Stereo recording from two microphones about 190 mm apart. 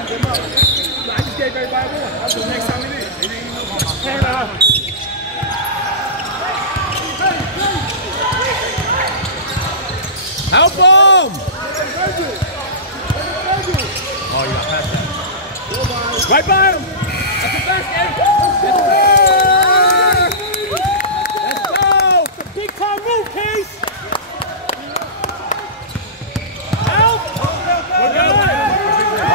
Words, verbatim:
I just gave everybody one. That's the next time we did. They didn't even know. Hand out. Help him! Oh, you got past that. Right by him! That's the best, Let's go! Let's go! It's a big time move, Case! Help! We're good!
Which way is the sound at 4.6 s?
60° right (ahead or behind).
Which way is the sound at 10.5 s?
70° left (ahead or behind).